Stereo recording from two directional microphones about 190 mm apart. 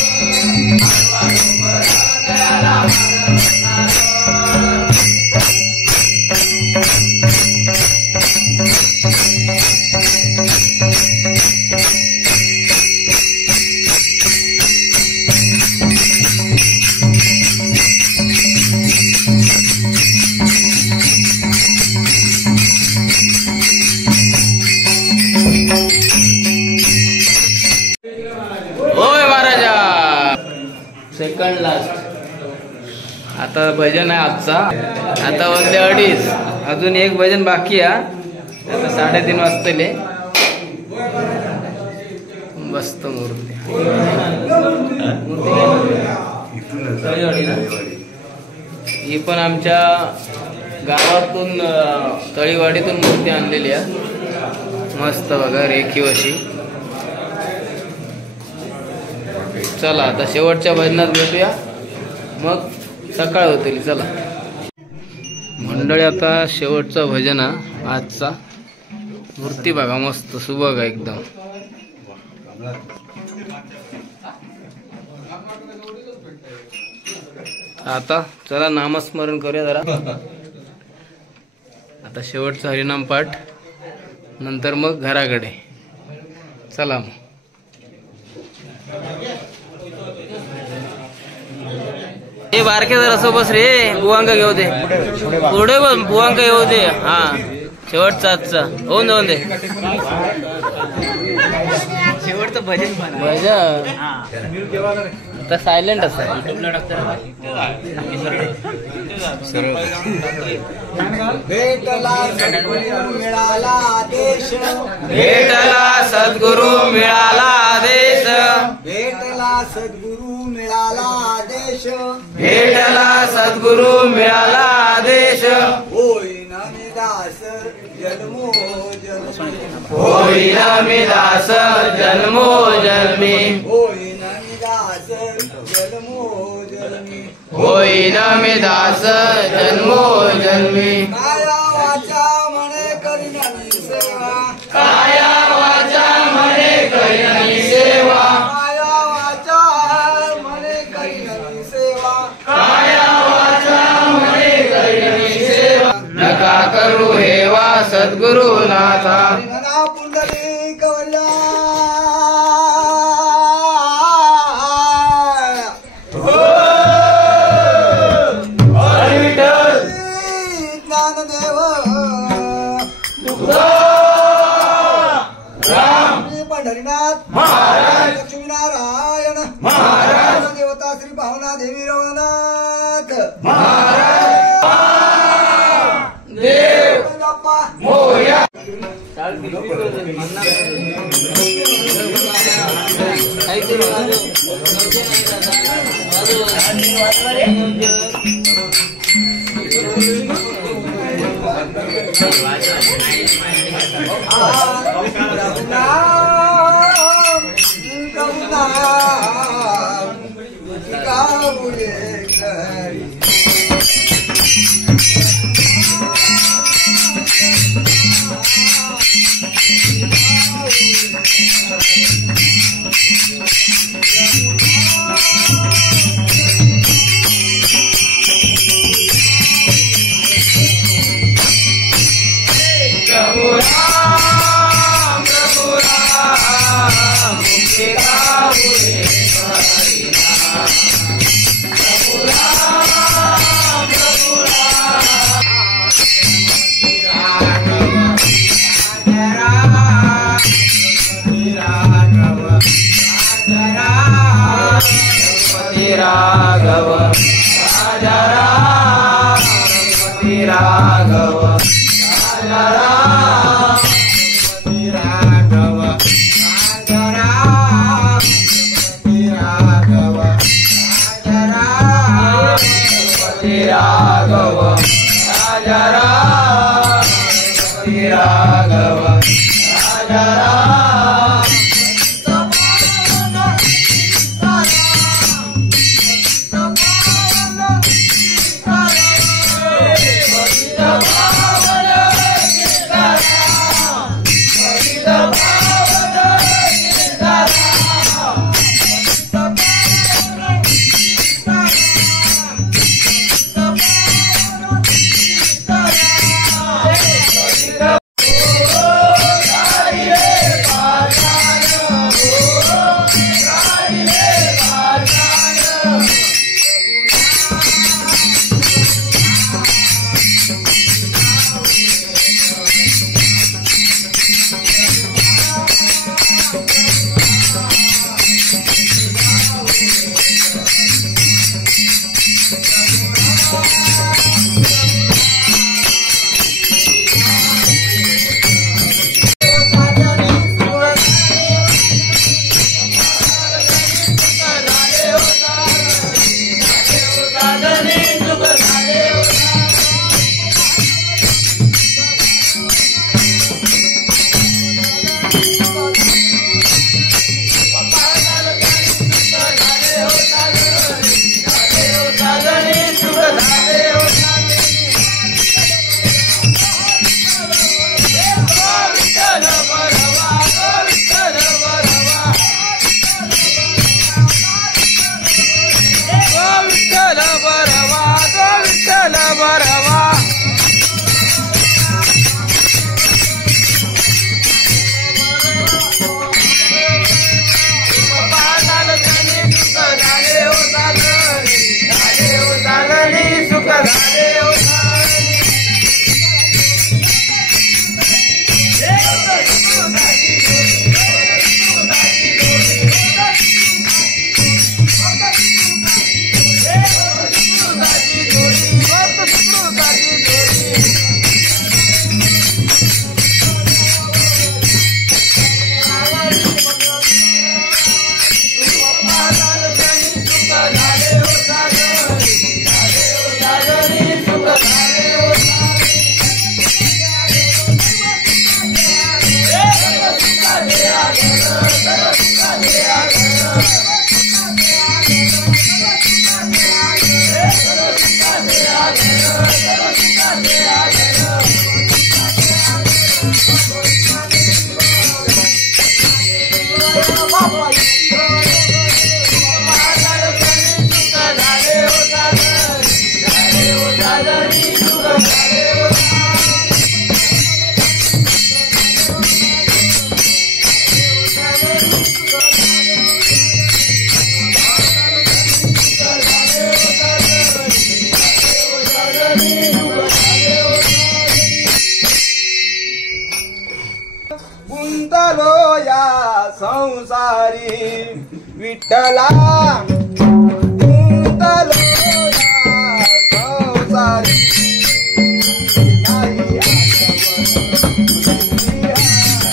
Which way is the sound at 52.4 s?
5° right (ahead or behind).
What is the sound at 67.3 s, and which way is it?
Speech, 25° left (ahead or behind).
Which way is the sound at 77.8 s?
5° right (ahead or behind).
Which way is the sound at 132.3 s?
10° left (ahead or behind).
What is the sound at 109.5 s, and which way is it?
A man's voice, 50° left (ahead or behind).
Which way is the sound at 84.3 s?
20° left (ahead or behind).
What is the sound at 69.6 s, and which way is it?
A man's voice, 10° left (ahead or behind).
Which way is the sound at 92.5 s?
Centre (ahead or behind).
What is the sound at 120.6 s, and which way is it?
Music, 25° left (ahead or behind).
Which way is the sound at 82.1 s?
10° right (ahead or behind).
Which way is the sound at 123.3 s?
15° left (ahead or behind).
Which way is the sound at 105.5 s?
10° right (ahead or behind).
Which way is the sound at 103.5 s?
15° right (ahead or behind).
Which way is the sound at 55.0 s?
10° left (ahead or behind).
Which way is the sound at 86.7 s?
15° left (ahead or behind).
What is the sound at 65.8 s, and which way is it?
A man's voice, 15° left (ahead or behind).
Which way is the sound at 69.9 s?
10° left (ahead or behind).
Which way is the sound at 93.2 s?
5° left (ahead or behind).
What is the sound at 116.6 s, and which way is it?
Chant, 5° left (ahead or behind).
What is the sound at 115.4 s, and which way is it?
Speech, centre (ahead or behind).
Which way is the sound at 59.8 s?
Centre (ahead or behind).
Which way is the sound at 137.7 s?
5° left (ahead or behind).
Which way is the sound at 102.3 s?
15° left (ahead or behind).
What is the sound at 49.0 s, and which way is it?
Speech, 5° right (ahead or behind).